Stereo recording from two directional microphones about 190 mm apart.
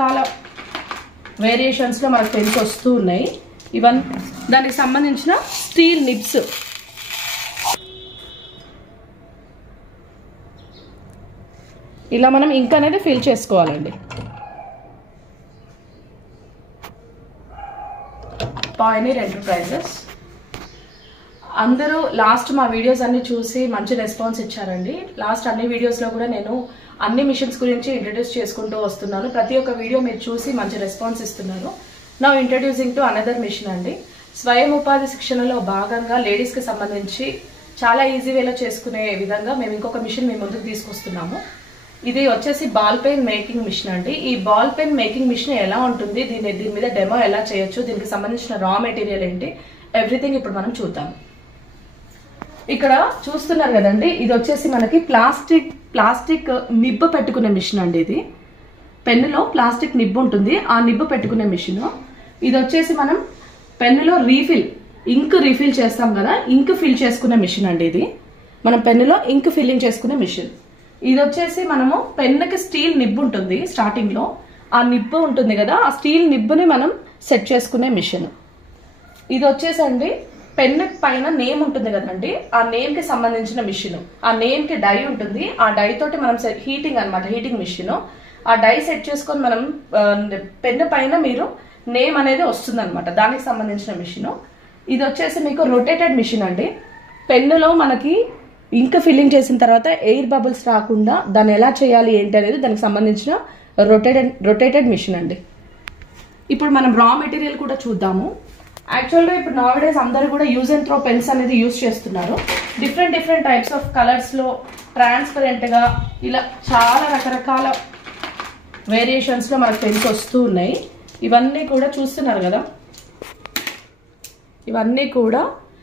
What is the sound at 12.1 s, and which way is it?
A woman's voice, 35° right (ahead or behind).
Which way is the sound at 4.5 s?
65° left (ahead or behind).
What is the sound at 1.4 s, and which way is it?
A woman's voice, 10° left (ahead or behind).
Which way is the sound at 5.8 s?
30° left (ahead or behind).